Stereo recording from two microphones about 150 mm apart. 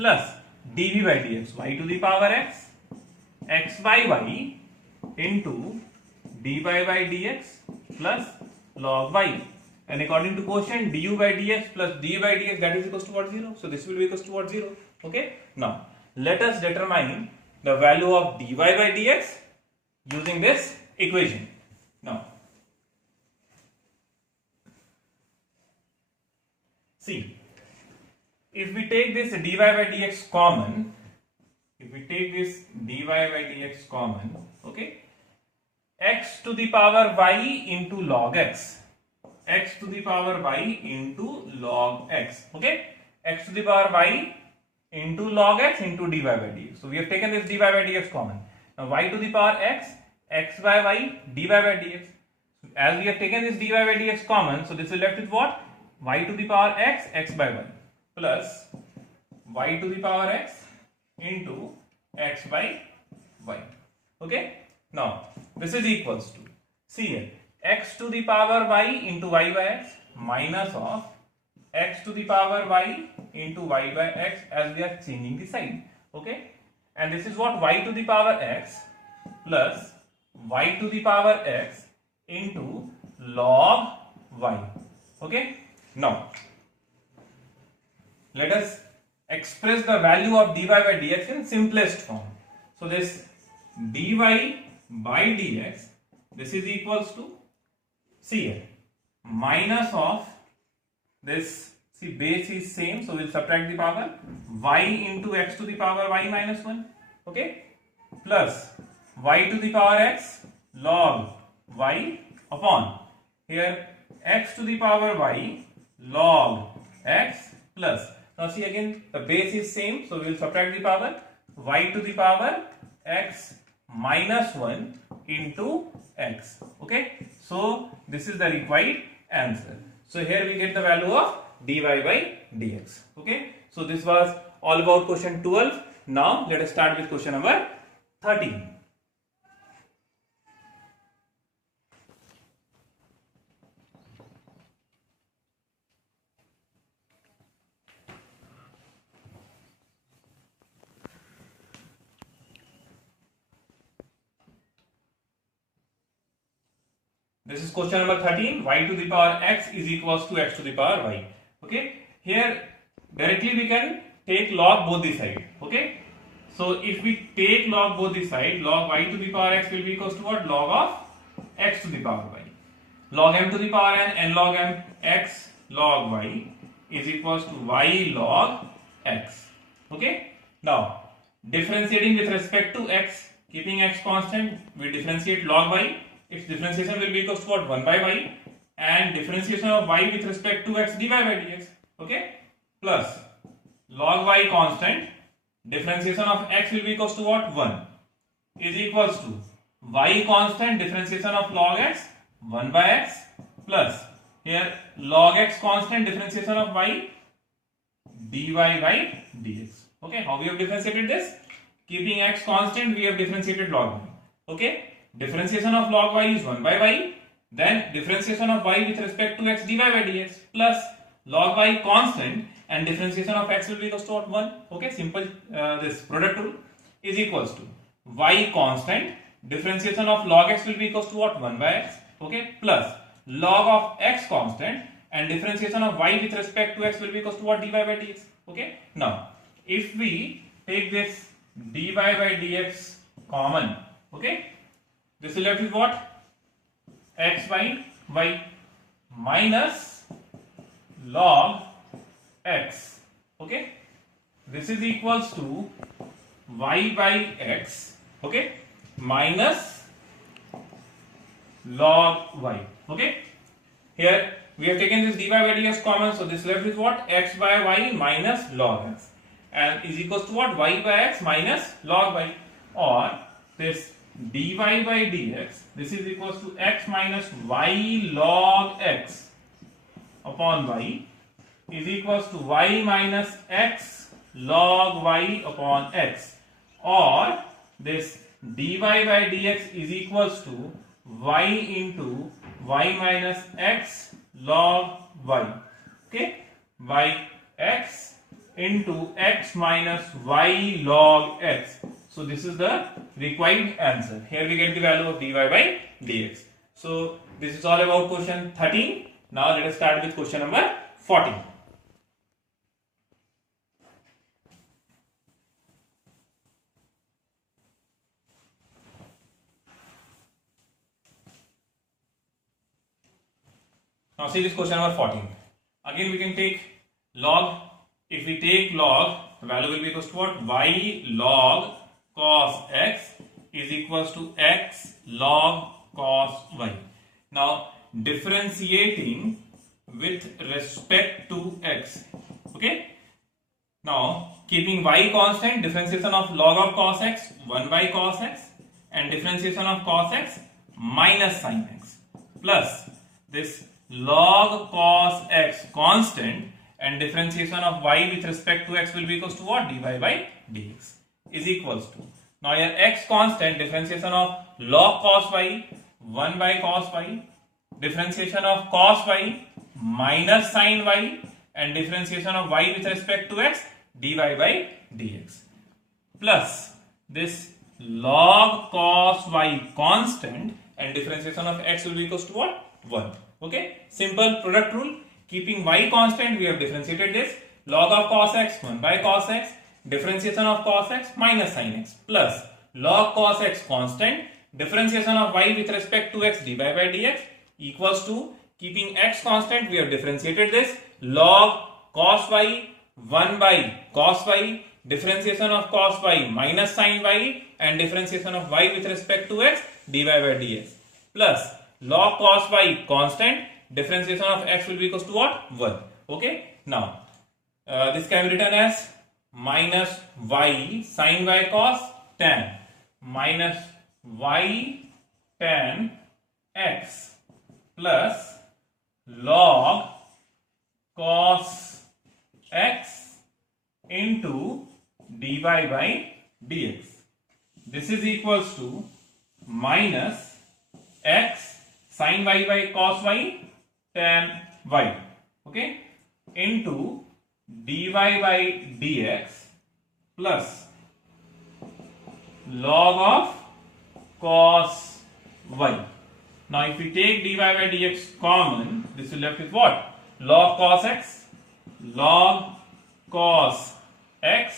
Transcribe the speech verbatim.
Plus dv by dx y to the power x x by y into dy by dx plus log y, and according to quotient du by dx plus d by dx, that is equals to what? Zero. So this will be equals to what? Zero. Okay. Now let us determine the value of dy by dx using this equation. Now see, if we take this dy by dx common, if we take this dy by dx common, okay, x to the power y into log x, x to the power y into log x, okay, x to the power y into log x into dy by dx. So we have taken this dy by dx common. Now y to the power x, x by y, dy by dx. As we have taken this dy by dx common, so this is left with what? Y to the power x, x by y, plus y to the power x into x by y. Okay. Now this is equals to, see here, x to the power y into y by x minus of x to the power y into y by x, as we are changing the sign. Okay. And this is what? Y to the power x plus y to the power x into log y. Okay. Now let us express the value of dy by dx in simplest form. So this dy by dx, this is equals to, see here, minus of this, see base is same, so we will subtract the power, y into x to the power y minus one, okay, plus y to the power x log y upon here x to the power y log x plus, now see again the base is same, so we will subtract the power, y to the power x minus one into x. Okay, so this is the required answer. So here we get the value of dy by dx. Okay, so this was all about question twelve. Now let us start with question number thirteen. This is question number thirteen. Y to the power x is equals to x to the power y. Okay. Here directly we can take log both the side. Okay. So if we take log both the side, log y to the power x will be equals to what? Log of x to the power y. Log m to the power n, n log m x log y is equals to y log x. Okay. Now differentiating with respect to x, keeping x constant, we differentiate log y. Its differentiation will be equals to what? one by y, and differentiation of y with respect to x dy by dx. Okay, plus log y constant, differentiation of x will be equals to what? one is equals to y constant, differentiation of log x one by x, plus here log x constant, differentiation of y dy by dx. Okay, how we have differentiated this? Keeping x constant, we have differentiated log y. Okay. Differentiation of log y is one by y, then differentiation of y with respect to x dy by dx, plus log y constant, and differentiation of x will be equals to what? one. Okay, simple, uh, this product rule is equals to y constant, differentiation of log x will be equals to what? one by x, okay, plus log of x constant, and differentiation of y with respect to x will be equals to what? Dy by dx. Okay, now if we take this dy by dx common, okay, this is left with what? X by Y minus log x. Okay, this is equals to y by x. Okay, minus log y. Okay, here we have taken this dy by dx common, so this left is what? X by y minus log x, and is equals to what? Y by x minus log y, or this dy by dx, this is equals to x minus y log x upon y is equals to y minus x log y upon x, or this dy by dx is equals to y into y minus x log y. Okay, y x into x minus y log x. So this is the required answer. Here we get the value of dy by dx. So this is all about question thirteen. Now let us start with question number fourteen. Now see this question number fourteen. Again we can take log. If we take log, the value will be equals to what? Y log cos x is equals to x log cos y. Now differentiating with respect to x. Okay, now keeping y constant, differentiation of log of cos x one by cos x, and differentiation of cos x minus sin x, plus this log cos x constant, and differentiation of y with respect to x will be equals to what? Dy by dx is equals to, now here x constant, differentiation of log cos y one by cos y, differentiation of cos y minus sin y, and differentiation of y with respect to x dy by dx, plus this log cos y constant, and differentiation of x will be equals to what? one. Okay, simple product rule. Keeping y constant, we have differentiated this log of cos x one by cos x, differentiation of cos x minus sin x, plus log cos x constant, differentiation of y with respect to x dy by dx equals to, keeping x constant, we have differentiated this log cos y one by cos y, differentiation of cos y minus sin y, and differentiation of y with respect to x dy by dx, plus log cos y constant, differentiation of x will be equals to what? one. Okay, now uh, this can be written as minus y sin y cos tan minus y tan x plus log cos x into dy by dx. This is equals to minus x sin y by cos y tan y, okay, into dy by dx plus log of cos y. Now if we take dy by dx common, this will left with what? Log cos x, log cos x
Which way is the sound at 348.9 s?
15° right (ahead or behind).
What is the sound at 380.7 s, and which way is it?
Speech, 25° right (ahead or behind).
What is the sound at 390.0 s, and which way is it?
Speech, 20° right (ahead or behind).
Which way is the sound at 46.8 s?
15° right (ahead or behind).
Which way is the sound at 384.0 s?
40° right (ahead or behind).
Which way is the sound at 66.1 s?
25° right (ahead or behind).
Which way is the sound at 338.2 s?
20° right (ahead or behind).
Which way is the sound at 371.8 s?
10° right (ahead or behind).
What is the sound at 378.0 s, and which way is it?
Mantra, 5° right (ahead or behind).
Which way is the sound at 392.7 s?
20° right (ahead or behind).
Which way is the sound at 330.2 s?
20° right (ahead or behind).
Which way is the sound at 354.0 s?
15° right (ahead or behind).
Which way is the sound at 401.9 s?
20° right (ahead or behind).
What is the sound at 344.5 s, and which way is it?
A man's voice, 20° right (ahead or behind).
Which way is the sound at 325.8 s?
20° right (ahead or behind).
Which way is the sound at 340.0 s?
15° right (ahead or behind).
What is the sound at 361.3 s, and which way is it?
Speech, 20° right (ahead or behind).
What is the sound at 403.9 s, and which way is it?
Speech, 25° right (ahead or behind).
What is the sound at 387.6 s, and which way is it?
Speech, 20° right (ahead or behind).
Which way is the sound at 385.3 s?
15° right (ahead or behind).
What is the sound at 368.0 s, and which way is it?
Speech, 15° right (ahead or behind).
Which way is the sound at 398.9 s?
20° right (ahead or behind).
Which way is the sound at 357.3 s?
10° right (ahead or behind).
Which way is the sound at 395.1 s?
15° right (ahead or behind).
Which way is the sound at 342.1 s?
5° left (ahead or behind).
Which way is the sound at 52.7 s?
15° right (ahead or behind).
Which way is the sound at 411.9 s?
20° right (ahead or behind).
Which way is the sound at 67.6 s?
15° right (ahead or behind).